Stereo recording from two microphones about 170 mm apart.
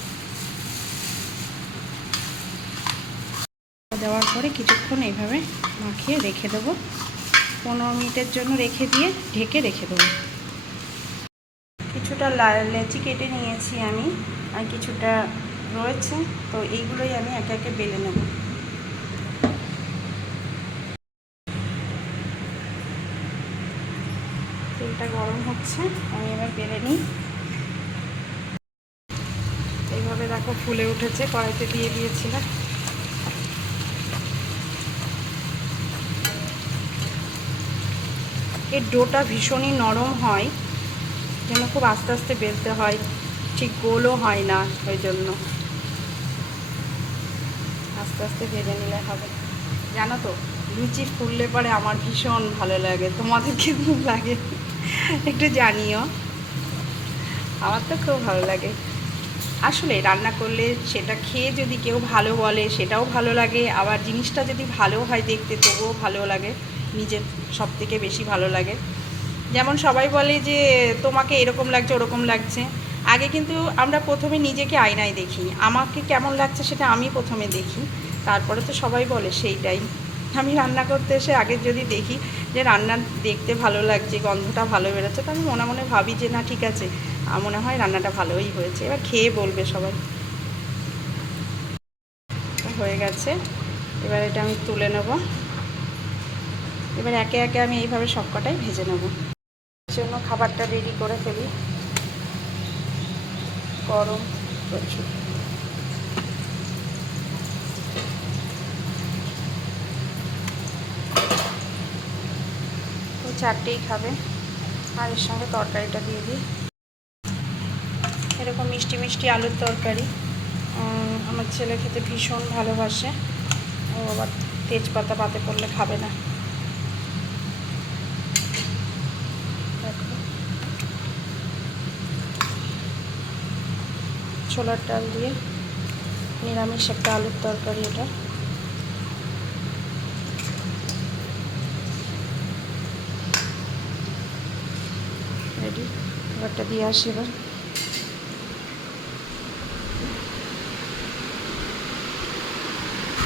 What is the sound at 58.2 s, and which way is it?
Speech, 5° right (ahead or behind).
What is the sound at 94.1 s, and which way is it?
A woman's voice, centre (ahead or behind).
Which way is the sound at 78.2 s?
Centre (ahead or behind).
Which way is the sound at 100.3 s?
15° right (ahead or behind).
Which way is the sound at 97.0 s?
Centre (ahead or behind).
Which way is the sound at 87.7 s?
Centre (ahead or behind).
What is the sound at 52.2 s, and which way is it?
Speech, centre (ahead or behind).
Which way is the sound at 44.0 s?
5° right (ahead or behind).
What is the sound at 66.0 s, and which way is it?
Speech, centre (ahead or behind).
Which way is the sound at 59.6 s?
Centre (ahead or behind).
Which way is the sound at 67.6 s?
Centre (ahead or behind).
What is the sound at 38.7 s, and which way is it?
Speech, centre (ahead or behind).